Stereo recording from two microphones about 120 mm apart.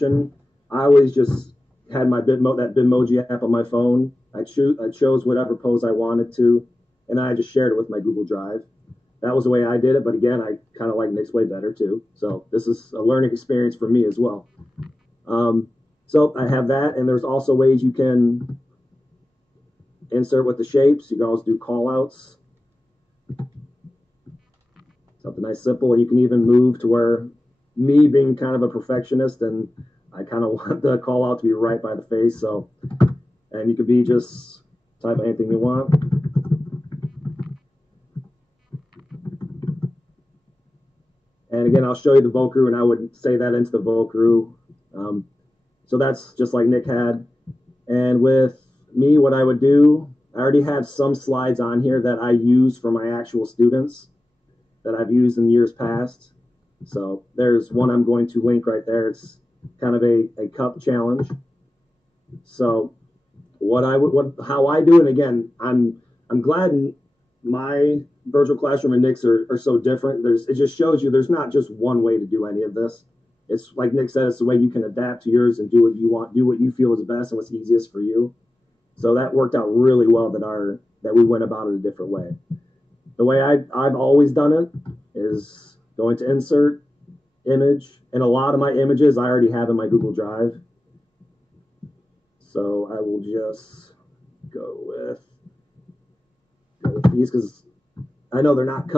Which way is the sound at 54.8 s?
35° left (ahead or behind).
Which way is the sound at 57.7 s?
35° left (ahead or behind).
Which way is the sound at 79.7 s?
35° left (ahead or behind).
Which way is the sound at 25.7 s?
25° left (ahead or behind).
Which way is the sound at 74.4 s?
35° left (ahead or behind).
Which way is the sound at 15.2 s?
30° left (ahead or behind).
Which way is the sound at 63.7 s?
30° left (ahead or behind).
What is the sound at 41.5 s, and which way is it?
Speech, 35° left (ahead or behind).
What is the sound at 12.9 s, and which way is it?
Speech, 30° left (ahead or behind).